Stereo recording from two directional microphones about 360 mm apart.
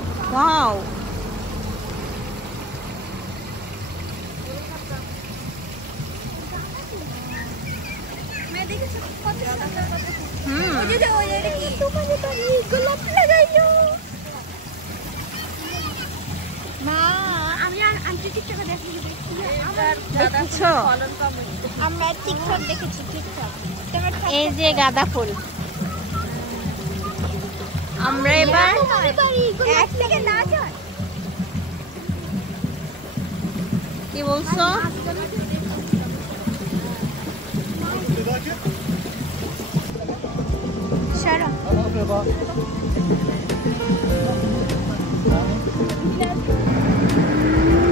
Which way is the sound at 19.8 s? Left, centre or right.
Right.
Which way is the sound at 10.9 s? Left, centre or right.
Right.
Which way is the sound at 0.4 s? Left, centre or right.
Centre.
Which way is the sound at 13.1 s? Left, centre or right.
Right.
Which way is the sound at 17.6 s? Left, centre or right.
Right.